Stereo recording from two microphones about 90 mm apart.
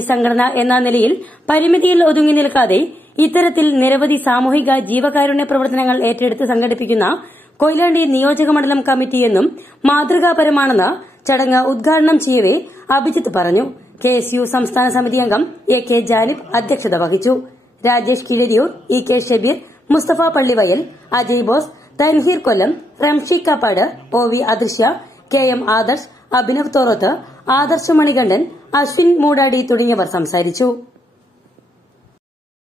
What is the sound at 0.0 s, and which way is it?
A woman's voice, 20° left (ahead or behind).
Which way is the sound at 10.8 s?
35° left (ahead or behind).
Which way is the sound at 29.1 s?
25° left (ahead or behind).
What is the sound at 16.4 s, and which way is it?
A woman's voice, 30° left (ahead or behind).